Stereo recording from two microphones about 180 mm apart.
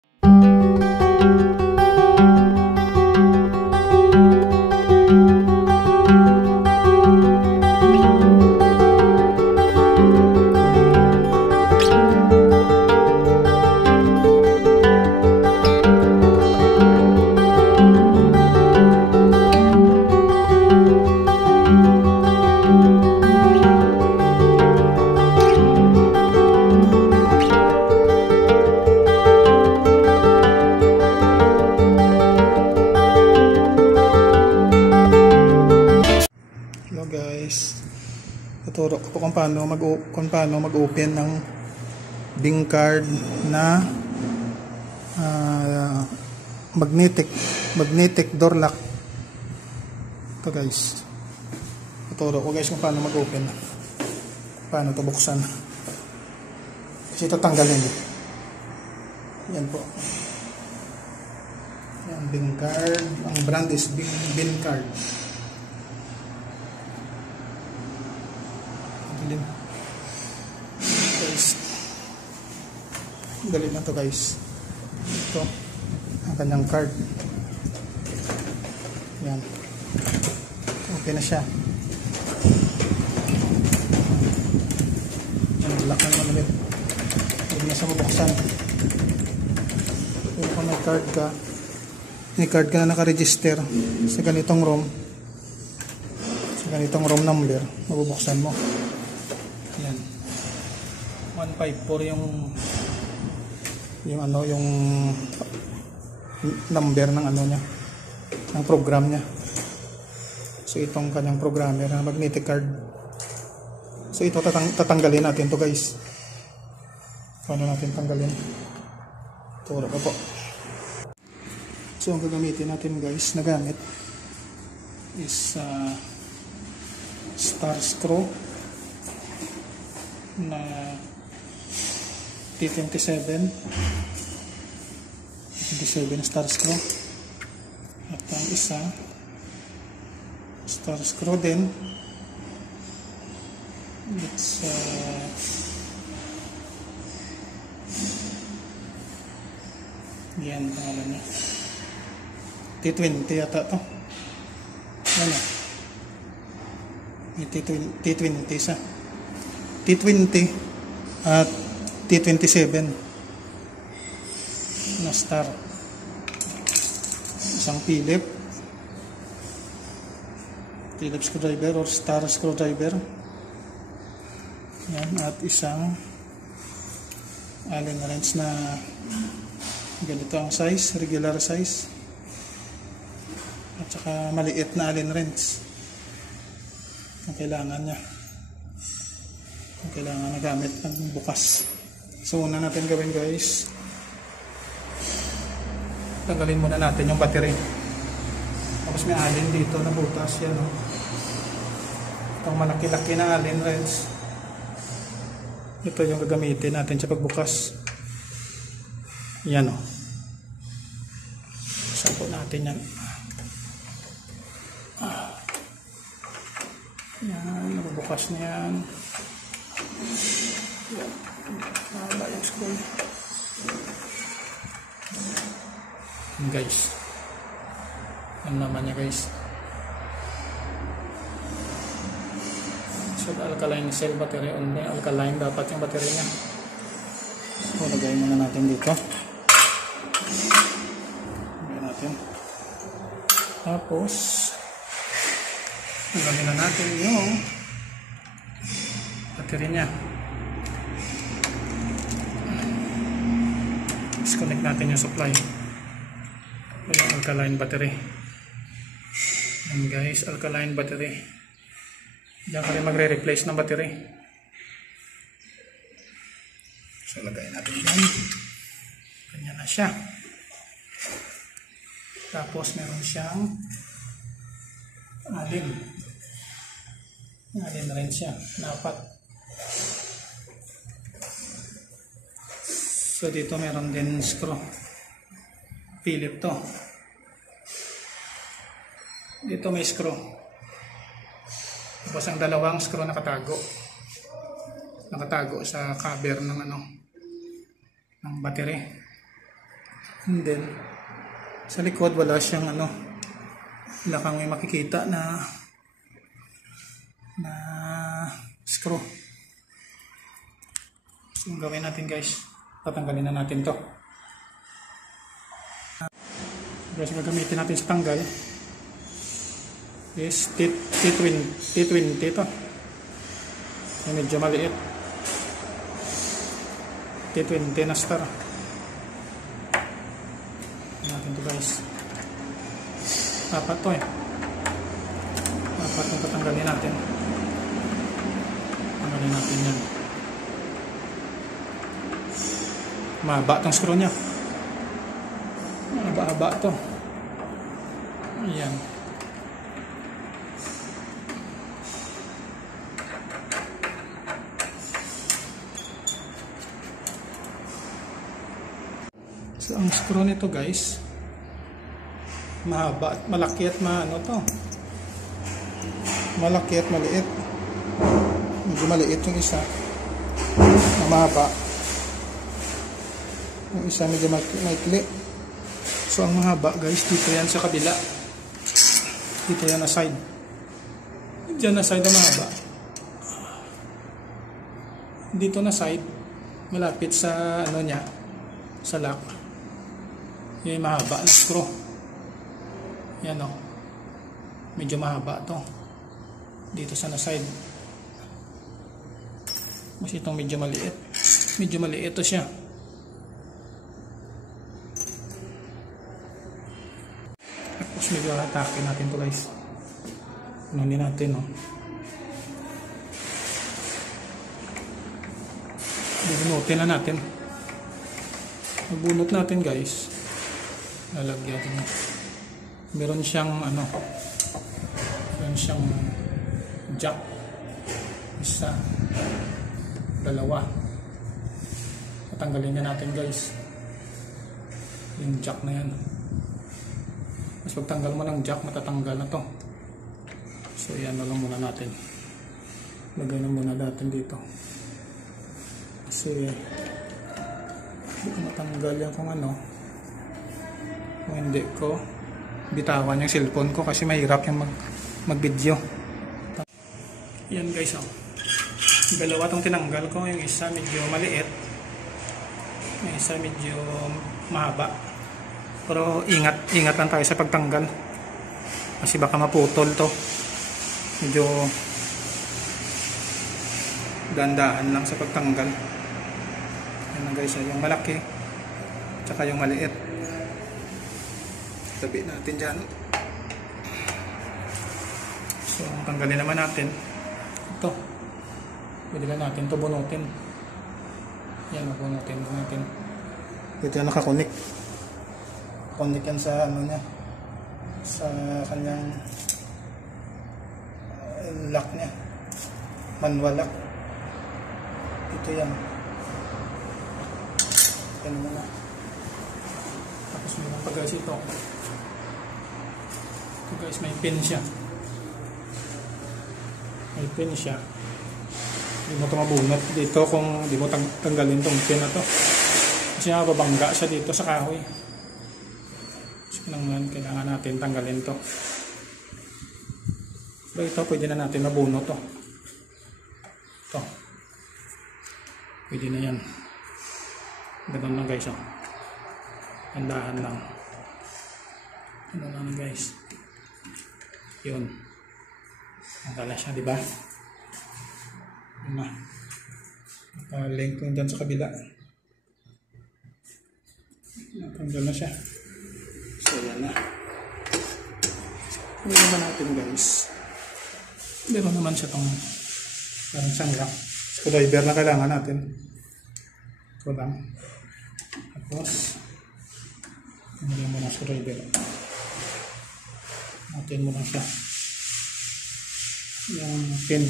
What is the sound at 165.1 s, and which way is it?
Speech, centre (ahead or behind).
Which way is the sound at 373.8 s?
10° left (ahead or behind).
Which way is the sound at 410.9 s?
Centre (ahead or behind).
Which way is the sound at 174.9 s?
5° right (ahead or behind).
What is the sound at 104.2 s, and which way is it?
Speech, 5° left (ahead or behind).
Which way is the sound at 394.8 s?
Centre (ahead or behind).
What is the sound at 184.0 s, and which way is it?
Speech, centre (ahead or behind).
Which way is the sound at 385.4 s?
Centre (ahead or behind).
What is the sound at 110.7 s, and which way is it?
Speech, centre (ahead or behind).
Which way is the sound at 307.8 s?
15° right (ahead or behind).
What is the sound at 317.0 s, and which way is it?
A man's voice, centre (ahead or behind).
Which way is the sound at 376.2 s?
5° left (ahead or behind).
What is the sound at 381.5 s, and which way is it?
Speech, centre (ahead or behind).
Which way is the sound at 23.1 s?
Centre (ahead or behind).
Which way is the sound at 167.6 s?
Centre (ahead or behind).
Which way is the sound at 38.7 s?
5° right (ahead or behind).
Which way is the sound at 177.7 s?
Centre (ahead or behind).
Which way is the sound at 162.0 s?
Centre (ahead or behind).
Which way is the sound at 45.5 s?
20° right (ahead or behind).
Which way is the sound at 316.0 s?
20° right (ahead or behind).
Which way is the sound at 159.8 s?
5° right (ahead or behind).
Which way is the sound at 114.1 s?
Centre (ahead or behind).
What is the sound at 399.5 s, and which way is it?
Speech, centre (ahead or behind).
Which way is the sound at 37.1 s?
Centre (ahead or behind).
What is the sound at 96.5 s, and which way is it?
Speech, centre (ahead or behind).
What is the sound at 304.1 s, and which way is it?
Speech, 15° right (ahead or behind).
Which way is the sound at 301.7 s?
20° right (ahead or behind).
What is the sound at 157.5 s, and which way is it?
Speech, centre (ahead or behind).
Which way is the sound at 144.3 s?
Centre (ahead or behind).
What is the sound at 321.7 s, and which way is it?
A man's voice, centre (ahead or behind).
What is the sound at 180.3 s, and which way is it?
Speech, centre (ahead or behind).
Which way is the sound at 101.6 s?
Centre (ahead or behind).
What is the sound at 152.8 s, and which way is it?
Speech, centre (ahead or behind).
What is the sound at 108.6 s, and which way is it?
Speech, centre (ahead or behind).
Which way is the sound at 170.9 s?
Centre (ahead or behind).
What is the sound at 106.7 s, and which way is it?
Speech, centre (ahead or behind).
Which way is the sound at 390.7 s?
5° left (ahead or behind).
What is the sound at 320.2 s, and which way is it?
A man's voice, centre (ahead or behind).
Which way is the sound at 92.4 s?
Centre (ahead or behind).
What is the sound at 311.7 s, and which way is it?
A man's voice, centre (ahead or behind).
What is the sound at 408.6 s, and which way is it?
Speech, 5° right (ahead or behind).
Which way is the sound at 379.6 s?
Centre (ahead or behind).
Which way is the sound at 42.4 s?
5° right (ahead or behind).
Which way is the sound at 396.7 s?
Centre (ahead or behind).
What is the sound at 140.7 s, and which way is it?
Speech, centre (ahead or behind).